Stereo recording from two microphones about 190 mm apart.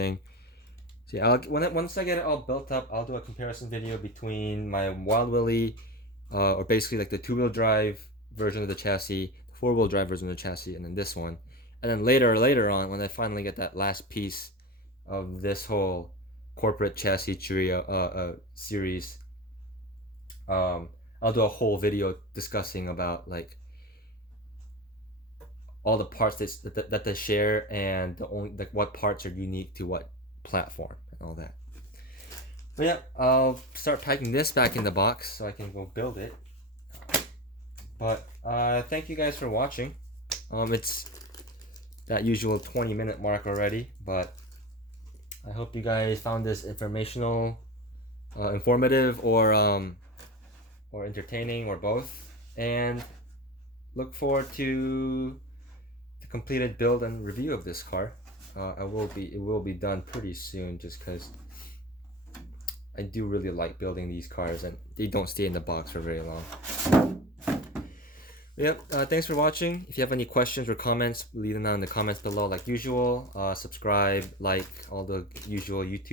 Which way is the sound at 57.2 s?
50° left (ahead or behind).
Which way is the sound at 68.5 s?
50° left (ahead or behind).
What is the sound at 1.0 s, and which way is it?
Speech, 55° left (ahead or behind).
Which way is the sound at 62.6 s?
50° left (ahead or behind).